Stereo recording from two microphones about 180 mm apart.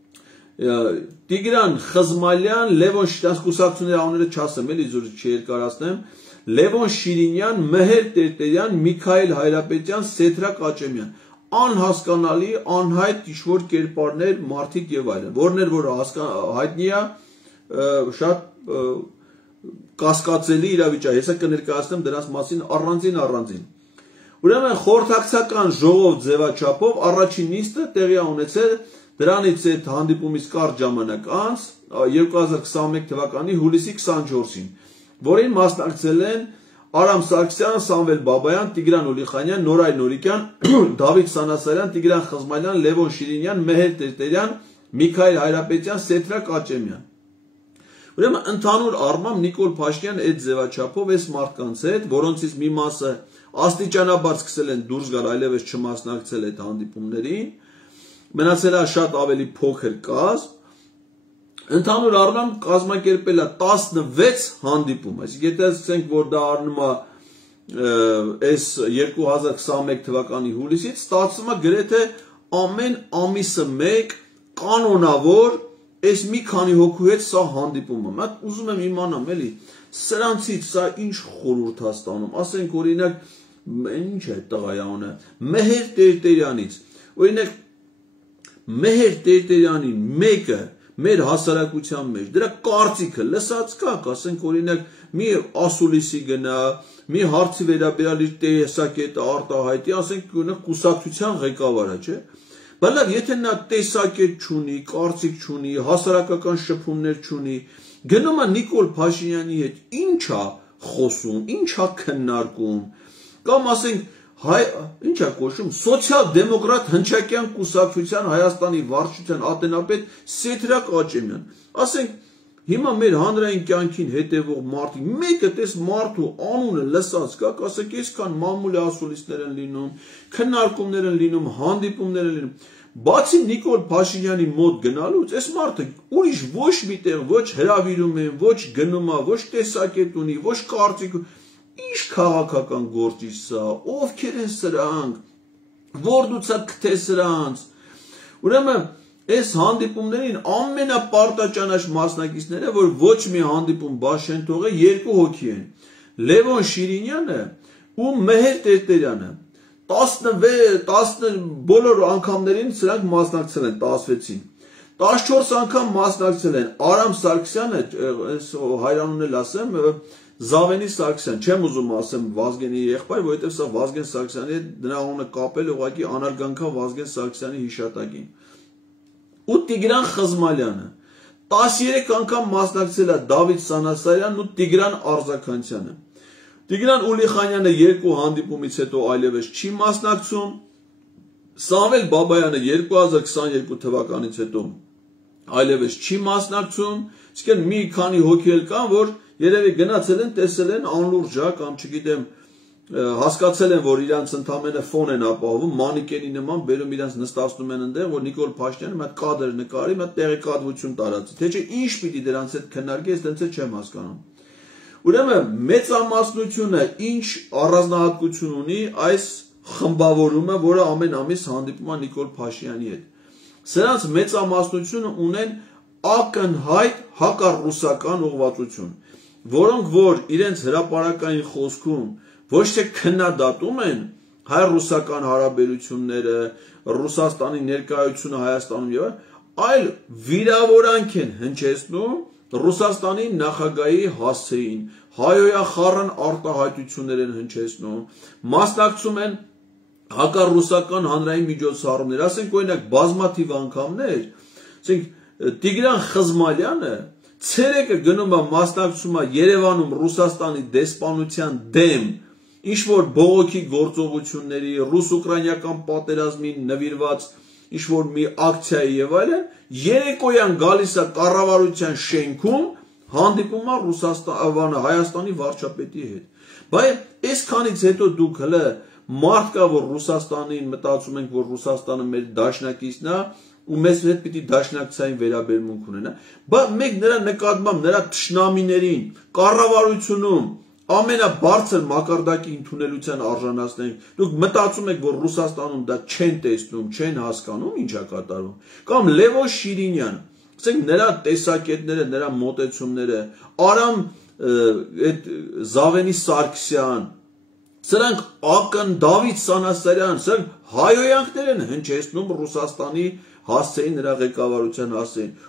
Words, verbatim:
Տիգրան Խզմալյան, Լևոն Շիրինյան, կուսակցությունների անունները չասեմ, էլի զուր չերկարացնեմ, Լևոն Շիրինյան, Մեհեր Տերտերյան, Միքայել Հայրապետյան, Սեդրակ Աճեմյան, անհասկանալի, անհայտ ինչ-որ կերպարներ, մարդիկ եւ այլն, որներ որ հայտնի է, շատ կասկածելի իրավիճակ, հեսա կներկայացնեմ դրանց մասին առանձին առանձին։ Ուրեմն խորհրդակցական ժողով ձևաչափով առաջին նիստը տեղի ունեցել դրանից այդ հանդիպումից կարճ ժամանակ անց երկու հազար քսաներկու թվականի հուլիսի քսանչորսին, որին մասնակցել են Արամ Սարգսյան, Սամվել Բաբայան, Տիգրան Ուլիխանյան, Նորայր Նորիկյան, Դավիթ Սանասարյան, Տիգրան Խզմալյան, Լևոն Շիրինյան, Մեհեր Տերտերյան, Միքայել Հայրապետյան, Սեդրակ Աճեմյան։ Ուրեմն ընդհանուր առմամբ Նիկոլ Փաշինյան այդ ձևաչափով այս մարդկանց հետ, որոնցից մի մասը աստիճանաբար սկսել են դուրս գալ, այլևս չմասնակցել այդ հանդիպումներին, մնացել է շատ ավելի փոքր կազմ, ընդհանուր առմամբ կազմակերպել է տասնվեց հանդիպում, այսինքն եթե ասենք, որ դա առնում է այս երկու հազար քսաներկու թվականի հուլիսից, ստացվում է գրեթե ամեն ամիսը մեկ կանոնավոր այս մի քանի հոգու հետ սա հանդիպումը, մատ ուզում եմ իմանամ, էլի, սրանցից սա ինչ խորհուրդ է ստանում, ասենք օրինակ, ինչ է տղայի անունը, Մեհեր Տերտերյանից, օրինակ, Մեհեր Տերտերյանին մեկը մեր հասարակության մեջ, դրա կարծիքը լսած կաք, ասենք օրինակ, մի ասուլիսի գնա, մի հարցի վերաբերյալ իր տեսակետը արտահայտի, ասենք կուսակցության ղեկավարը, չէ՞։ Բայց եթե նա տեսակետ չունի, կարծիք չունի, հասարակական շփումներ չունի, գնում է Նիկոլ Փաշինյանի հետ, ինչ է խոսում, ինչ է քննարկում, կամ ասենք հայ, ինչ է կոչվում, սոցիալ-դեմոկրատ հնչակյան կուսակցության Հայաստանի վարչության ատենապետ Սեդրակ Աճեմյան, ասենք հիմա մեր հանրային կյանքին հետևող մարդիկ, մեկը տես մարդու անունը լսած կաք, ասենք այսքան մամուլի ասուլիսներ են լինում, քննարկումներ են լինում, հանդիպումներ են լինում, բացի Նիկոլ Փաշինյանի մոտ գնալուց, այս մարդը ուրիշ ոչ միտեղ, ոչ հրավիրում են, ոչ գնում է, ոչ տեսակետ ունի, ոչ կարծիք ունի, ինչ քաղաքական գործ է սա, ովքեր են սրանք, որդուց է գտե սրանց, ուրեմն այս հանդիպումներին ամենապարտաճանաչ մասնակիցները, որ ոչ մի հանդիպում բաց չեն թողել, երկու հոգի են, Լևոն Շիրինյանը ու Մեհեր Տերտերյանը, տասնվեց բոլոր անգամներին սրանք մասնակցել են, տասնվեցին։ տասնչորս անգամ մասնակցել են Արամ Սարգսյանը, հայրանուն էլ ասեմ, Զավենի Սարգսյան, չեմ ուզում ասեմ Վազգենի եղբայր, որովհետև սա Վազգեն Սարգսյանի հետ նրա անունը կապել ուղղակի անարգանքա Վազգեն Սարգսյանի հիշատակին։ Ու Տիգրան Խզմալյանը տասներեք անգամ մասնակցել է Դավիթ Սանասարյանն ու Տիգրան Արձաքանցյանը։ Տիգրան Ուլիխանյանը երկու հանդիպումից հետո այլևս չի մասնակցում։ Սամվել Բաբայանը երկու հազար քսաներկու թվականից հետո այլևս չի մասնակցում։ Իսկ մի քանի հոգի էլ կան, որ երևի գնացել են, տեսել են անլուրջ, կամ չգիտեմ, հասկացել են, որ իրանց ընդամենը ֆոն են ապահովում, մանիկենի նման բերում իրանց նստացնում են այնտեղ, որ Նիկոլ Փաշինյանը մի հատ կադր նկարի, մի հատ տեղեկատվություն տարածի։ Թե չէ ինչ պիտի դրանց հետ քննարկի, ես դրանց չեմ հասկանում։ Ուրեմն մեծամասնությունը ինչ առանձնահատկություն ունի այս խմբավորումը, որը ամեն ամիս հանդիպում է Նիկոլ Փաշինյանի հետ։ Սրանց մեծամասնությունը ունեն ակնհայտ հակառուսական ուղղվածություն, որոնք որ իրենց հրապարակային խոսքում ոչ թե քննադատում են հայ-ռուսական հարաբերությունները, Ռուսաստանի ներկայությունը Հայաստանում եւ այլ վիրավորանք են հնչեցնում Ռուսաստանի նախագահի հասցեին, հայոյախառն արտահայտություններ են հնչեցնում, մասնակցում են հակառուսական հանրային միջոցառումներ, ասենք օրինակ բազմաթիվ անգամներ, ասենք Տիգրան Խզմալյանը ցերեկը գնում է մասնակցում է Երևանում Ռուսաստանի դեսպանության դեմ ինչ-որ բողոքի գործողությունների, ռուս-ուկրաինական պատերազմին նվիրված ինչ-որ մի ակցիայի եւ այլն, երեկոյան գալիս է կառավարության շենքում հանդիպում է Ռուսաստանի Հայաստանի վարչապետի հետ։ Բայց այսքանից հետո դուք հələ մարդ կա, որ Ռուսաստանին մտածում ենք, որ Ռուսաստանը մեր դաշնակիցն է, ու մեզ հետ պիտի դաշնակցային վերաբերմունք ունենա, բայց մեկ նրա նկատմամբ նրա թշնամիներին կառավարությունում ամենաբարձր մակարդակի ընդունելության արժանացնենք, դուք մտածում եք, որ Ռուսաստանում դա չեն տեսնում, չեն հասկանում, ինչ է կատարում, կամ Լևոն Շիրինյան, ասենք նրա տեսակետները, նրա մոտեցումները, Արամ Զավենի Սարգսյան, սրանք ակն Դավիթ Սանասարյան, սրանք հայոյանքներ են հնչեցնում Ռուսաստանի հասցեին, նրա ղեկավարության հասցեին,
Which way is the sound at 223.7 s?
Centre (ahead or behind).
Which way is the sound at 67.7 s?
Centre (ahead or behind).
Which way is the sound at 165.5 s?
Centre (ahead or behind).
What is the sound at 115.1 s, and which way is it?
Speech, 10° left (ahead or behind).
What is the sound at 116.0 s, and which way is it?
Speech, 5° left (ahead or behind).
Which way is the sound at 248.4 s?
Centre (ahead or behind).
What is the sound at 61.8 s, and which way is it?
Speech, 5° left (ahead or behind).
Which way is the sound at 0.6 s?
5° left (ahead or behind).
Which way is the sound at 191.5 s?
Centre (ahead or behind).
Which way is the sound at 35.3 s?
5° left (ahead or behind).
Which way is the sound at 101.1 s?
Centre (ahead or behind).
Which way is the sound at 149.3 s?
Centre (ahead or behind).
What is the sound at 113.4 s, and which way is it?
Speech, centre (ahead or behind).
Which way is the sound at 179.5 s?
Centre (ahead or behind).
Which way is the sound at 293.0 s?
Centre (ahead or behind).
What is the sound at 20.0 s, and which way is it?
Speech, centre (ahead or behind).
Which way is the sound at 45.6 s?
5° left (ahead or behind).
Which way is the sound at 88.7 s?
Centre (ahead or behind).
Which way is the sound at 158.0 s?
Centre (ahead or behind).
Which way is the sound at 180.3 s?
Centre (ahead or behind).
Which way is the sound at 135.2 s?
Centre (ahead or behind).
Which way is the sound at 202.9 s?
Centre (ahead or behind).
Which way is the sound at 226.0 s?
Centre (ahead or behind).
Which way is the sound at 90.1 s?
Centre (ahead or behind).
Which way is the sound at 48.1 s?
Centre (ahead or behind).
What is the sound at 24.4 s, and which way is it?
Speech, 5° left (ahead or behind).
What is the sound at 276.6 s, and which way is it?
A man's voice, centre (ahead or behind).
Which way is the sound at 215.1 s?
Centre (ahead or behind).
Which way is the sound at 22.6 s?
10° left (ahead or behind).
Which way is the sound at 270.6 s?
Centre (ahead or behind).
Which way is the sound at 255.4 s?
Centre (ahead or behind).